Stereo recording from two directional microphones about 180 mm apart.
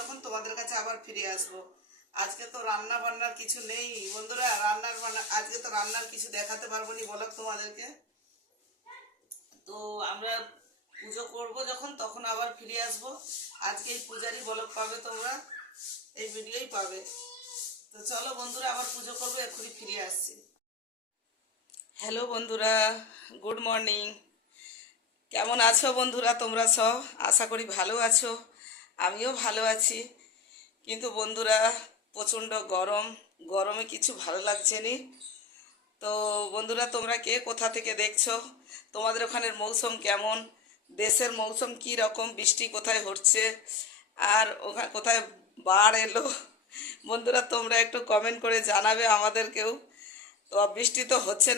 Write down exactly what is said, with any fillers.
তখন তোমাদের কাছে আবার ফিরে আসবো। আজকে তো রান্না বান্নার কিছু নেই বন্ধুরা, রান্নার বান্না আজকে তো রান্নার কিছু দেখাতে পারবো নি বলো তোমাদেরকে। তো আমরা পুজো করব যখন তখন আবার ফিরে আসবো। আজকে এই পূজারই ব্লগ পাবে তোমরা, এই ভিডিওই পাবে। তো চলো বন্ধুরা আবার পুজো করবো, এখনই ফিরে আসছি। হ্যালো বন্ধুরা, গুড মর্নিং। কেমন আছো বন্ধুরা তোমরা সব? আশা করি ভালো আছো, আমিও ভালো আছি। কিন্তু বন্ধুরা প্রচণ্ড গরম, গরমে কিছু ভালো লাগছে না। তো বন্ধুরা তোমরা কে কোথা থেকে দেখছো, তোমাদের ওখানের মৌসুম কেমন, দেশের মৌসুম কি রকম, বৃষ্টি কোথায় হচ্ছে আর ওখানে কোথায় বাড় এলো বন্ধুরা তোমরা একটু কমেন্ট করে জানাবে আমাদেরকেও। তো বৃষ্টি তো হচ্ছে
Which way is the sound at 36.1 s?
20° left (ahead or behind).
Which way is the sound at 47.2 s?
10° left (ahead or behind).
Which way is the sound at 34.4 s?
20° left (ahead or behind).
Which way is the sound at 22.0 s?
15° left (ahead or behind).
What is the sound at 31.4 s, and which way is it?
A woman's voice, 5° left (ahead or behind).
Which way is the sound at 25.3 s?
10° left (ahead or behind).